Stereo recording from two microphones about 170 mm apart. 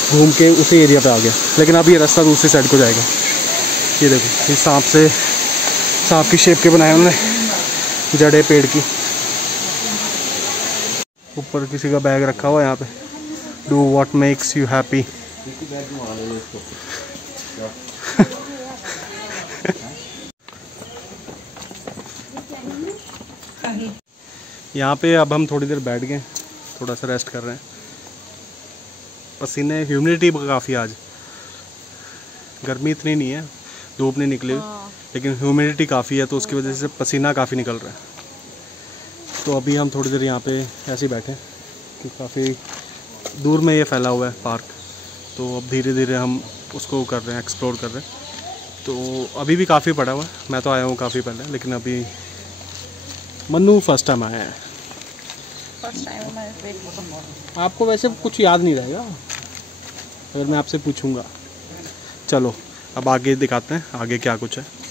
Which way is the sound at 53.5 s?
30° left (ahead or behind).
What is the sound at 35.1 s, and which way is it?
Speech, 10° left (ahead or behind).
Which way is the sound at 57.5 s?
30° left (ahead or behind).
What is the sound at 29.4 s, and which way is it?
Speech, 10° left (ahead or behind).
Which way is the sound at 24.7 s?
5° left (ahead or behind).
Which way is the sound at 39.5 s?
20° left (ahead or behind).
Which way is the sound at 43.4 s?
25° left (ahead or behind).